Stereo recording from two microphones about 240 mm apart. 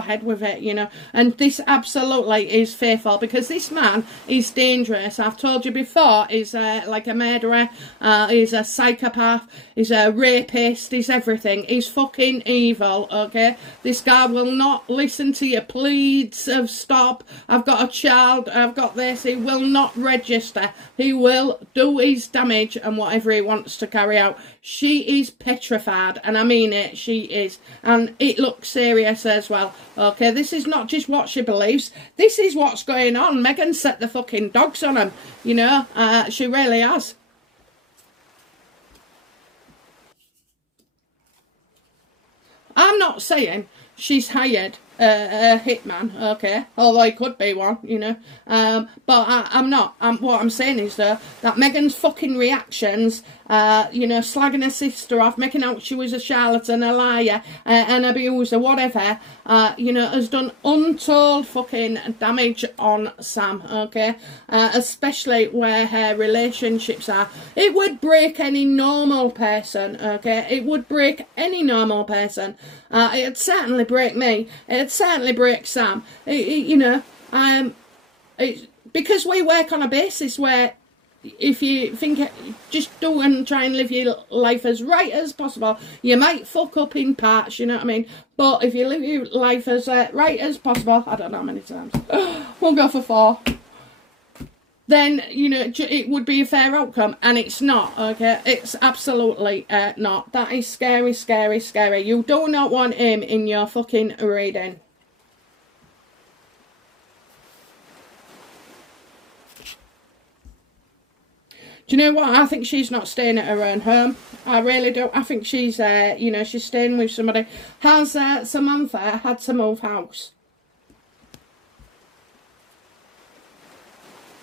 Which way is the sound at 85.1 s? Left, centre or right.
Right.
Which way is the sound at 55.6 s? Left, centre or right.
Right.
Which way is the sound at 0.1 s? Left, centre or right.
Right.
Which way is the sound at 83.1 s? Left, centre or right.
Right.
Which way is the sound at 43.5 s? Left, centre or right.
Right.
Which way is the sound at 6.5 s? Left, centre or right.
Right.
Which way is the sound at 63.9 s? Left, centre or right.
Right.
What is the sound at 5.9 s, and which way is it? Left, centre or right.
A woman's voice, right.